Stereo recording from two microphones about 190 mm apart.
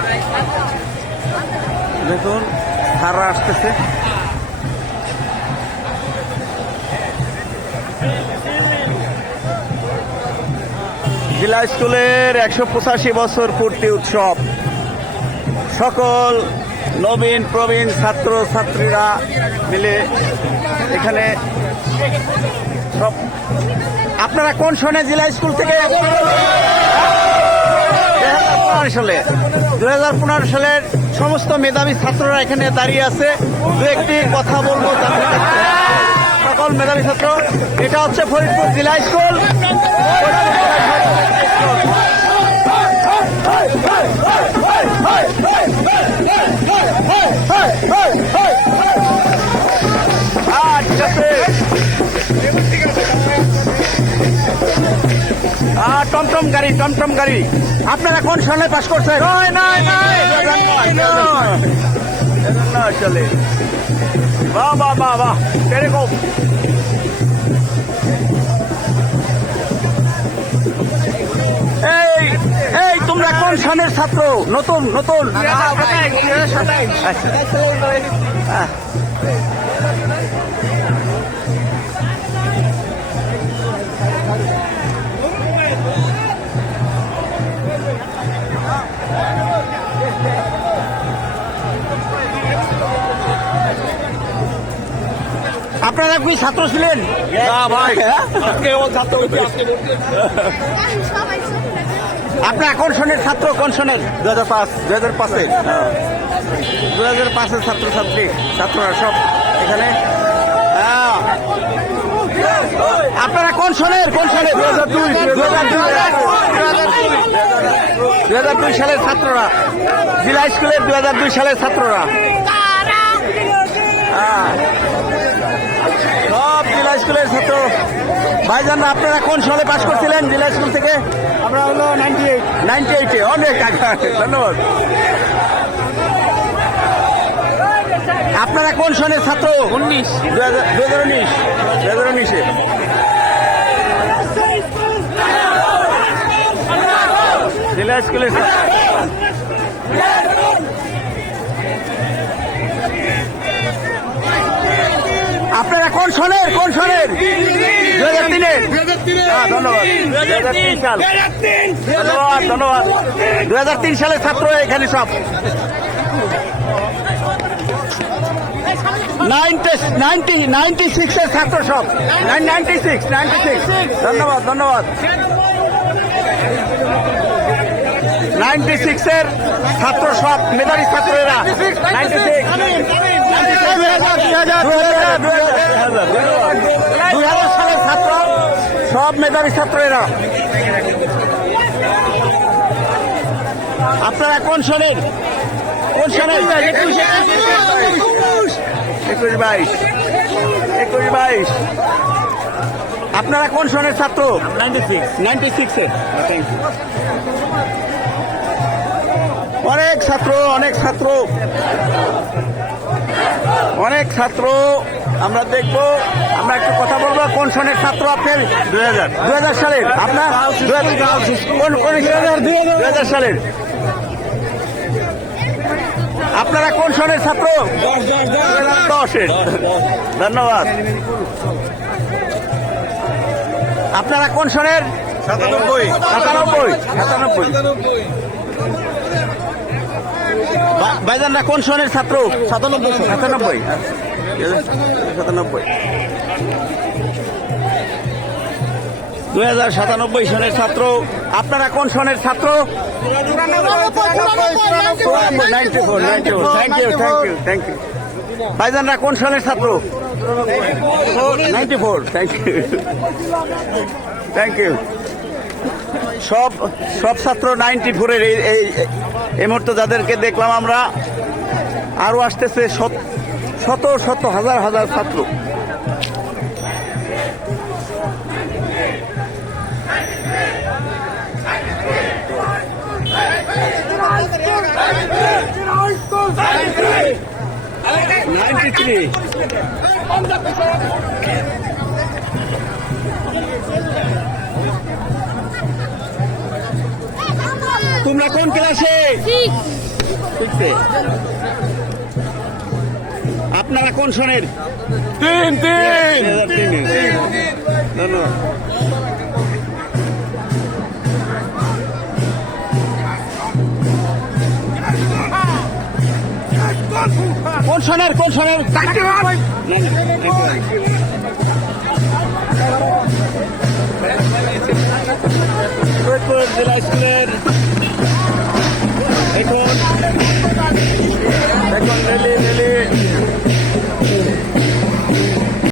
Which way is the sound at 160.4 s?
5° left (ahead or behind).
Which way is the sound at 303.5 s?
50° right (ahead or behind).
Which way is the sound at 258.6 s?
Centre (ahead or behind).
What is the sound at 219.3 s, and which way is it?
A man's voice, 10° right (ahead or behind).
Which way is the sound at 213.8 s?
5° right (ahead or behind).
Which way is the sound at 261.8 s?
15° right (ahead or behind).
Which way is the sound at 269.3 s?
5° right (ahead or behind).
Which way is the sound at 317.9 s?
25° right (ahead or behind).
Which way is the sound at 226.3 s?
Centre (ahead or behind).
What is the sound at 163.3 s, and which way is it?
A man's voice, centre (ahead or behind).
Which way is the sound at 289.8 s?
60° left (ahead or behind).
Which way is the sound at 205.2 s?
30° right (ahead or behind).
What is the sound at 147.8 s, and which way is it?
Chatter, 5° left (ahead or behind).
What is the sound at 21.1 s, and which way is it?
Speech, 5° right (ahead or behind).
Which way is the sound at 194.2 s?
20° right (ahead or behind).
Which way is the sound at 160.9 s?
45° left (ahead or behind).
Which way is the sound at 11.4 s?
10° right (ahead or behind).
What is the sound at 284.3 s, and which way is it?
Chatter, 45° left (ahead or behind).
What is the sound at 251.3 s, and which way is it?
A man's voice, 20° right (ahead or behind).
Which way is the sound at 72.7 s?
15° right (ahead or behind).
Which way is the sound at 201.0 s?
5° right (ahead or behind).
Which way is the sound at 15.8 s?
15° right (ahead or behind).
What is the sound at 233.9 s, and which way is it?
A man's voice, 15° right (ahead or behind).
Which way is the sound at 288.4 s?
50° right (ahead or behind).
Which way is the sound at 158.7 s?
55° left (ahead or behind).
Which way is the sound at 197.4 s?
30° right (ahead or behind).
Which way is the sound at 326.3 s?
35° right (ahead or behind).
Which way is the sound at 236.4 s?
10° right (ahead or behind).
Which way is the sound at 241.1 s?
20° right (ahead or behind).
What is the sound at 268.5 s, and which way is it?
A man's voice, 20° right (ahead or behind).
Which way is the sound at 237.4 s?
60° left (ahead or behind).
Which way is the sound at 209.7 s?
20° right (ahead or behind).